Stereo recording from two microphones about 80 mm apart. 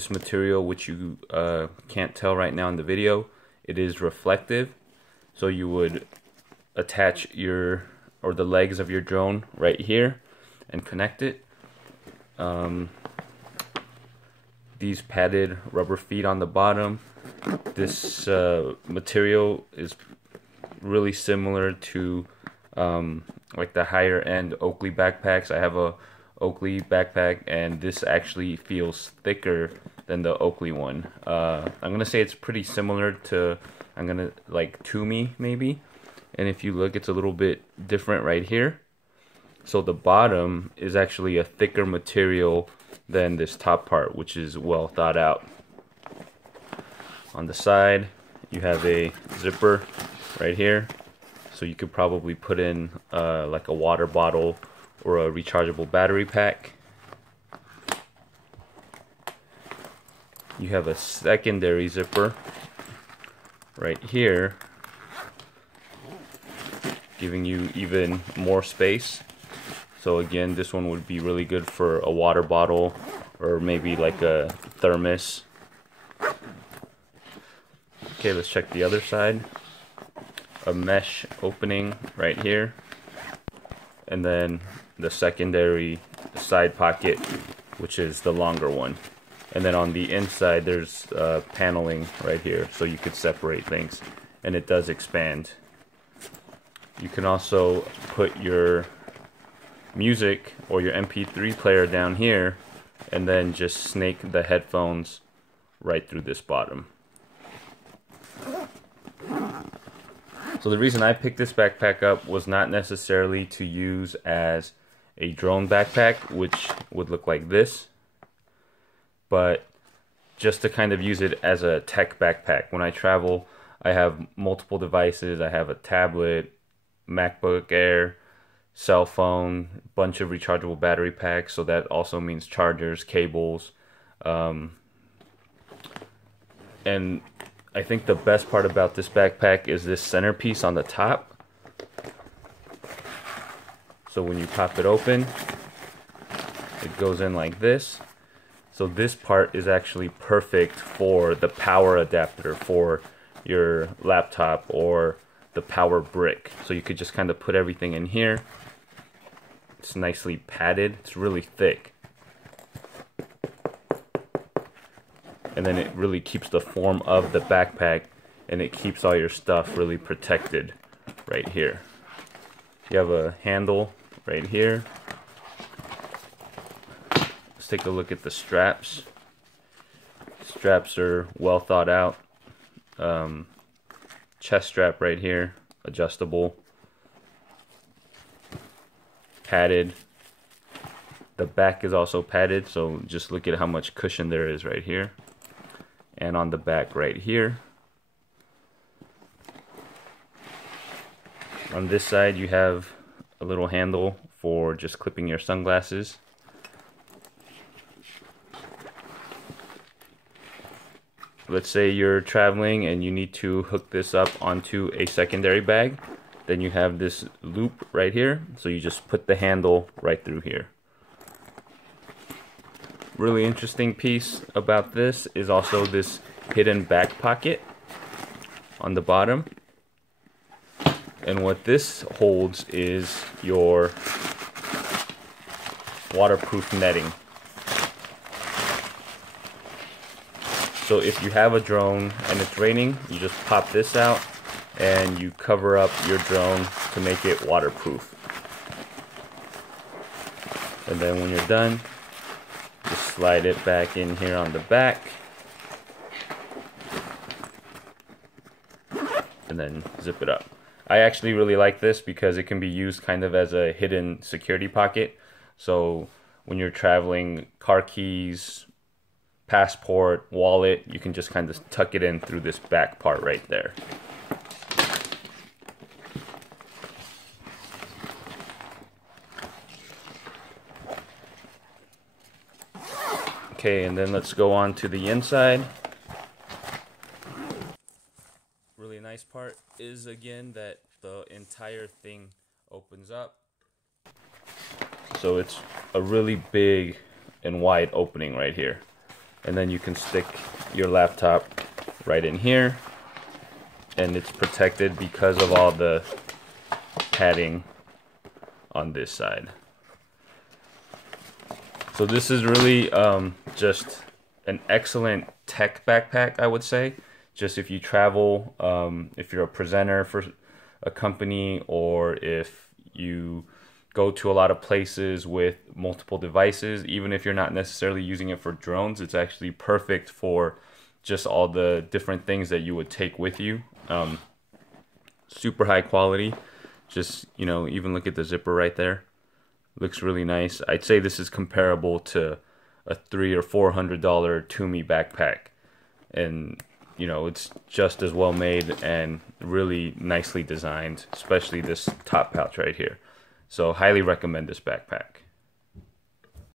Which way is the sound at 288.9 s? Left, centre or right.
Centre.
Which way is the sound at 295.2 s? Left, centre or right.
Centre.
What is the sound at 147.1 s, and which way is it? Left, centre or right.
Speech, centre.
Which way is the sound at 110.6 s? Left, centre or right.
Right.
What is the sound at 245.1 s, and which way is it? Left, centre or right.
Speech, right.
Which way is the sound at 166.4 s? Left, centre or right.
Right.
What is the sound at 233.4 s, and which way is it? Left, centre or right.
Speech, right.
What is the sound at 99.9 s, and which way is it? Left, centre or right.
Speech, centre.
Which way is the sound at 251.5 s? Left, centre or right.
Right.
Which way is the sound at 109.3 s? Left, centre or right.
Right.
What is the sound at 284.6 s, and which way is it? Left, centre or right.
Speech, centre.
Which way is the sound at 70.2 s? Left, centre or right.
Centre.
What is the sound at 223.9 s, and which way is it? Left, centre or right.
Speech, centre.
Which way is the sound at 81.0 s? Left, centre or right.
Centre.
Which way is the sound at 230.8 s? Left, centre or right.
Centre.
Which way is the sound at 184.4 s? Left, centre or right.
Centre.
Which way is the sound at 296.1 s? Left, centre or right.
Left.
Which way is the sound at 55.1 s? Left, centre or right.
Centre.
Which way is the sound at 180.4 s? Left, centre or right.
Centre.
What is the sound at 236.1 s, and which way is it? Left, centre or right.
Speech, centre.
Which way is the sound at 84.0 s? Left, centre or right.
Right.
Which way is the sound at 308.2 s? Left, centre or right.
Centre.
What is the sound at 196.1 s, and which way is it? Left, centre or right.
Speech, right.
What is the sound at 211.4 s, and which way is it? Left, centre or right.
Speech, centre.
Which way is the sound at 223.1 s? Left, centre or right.
Right.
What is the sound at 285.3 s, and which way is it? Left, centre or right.
Speech, centre.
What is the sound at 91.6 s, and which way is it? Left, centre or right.
Speech, right.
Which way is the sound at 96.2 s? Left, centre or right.
Centre.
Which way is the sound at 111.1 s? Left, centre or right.
Right.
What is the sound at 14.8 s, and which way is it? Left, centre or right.
Speech, right.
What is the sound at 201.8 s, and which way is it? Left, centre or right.
Speech, centre.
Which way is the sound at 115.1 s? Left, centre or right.
Right.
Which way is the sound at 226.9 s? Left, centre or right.
Centre.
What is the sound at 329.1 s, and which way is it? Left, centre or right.
Speech, centre.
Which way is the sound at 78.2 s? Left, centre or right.
Centre.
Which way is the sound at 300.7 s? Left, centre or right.
Left.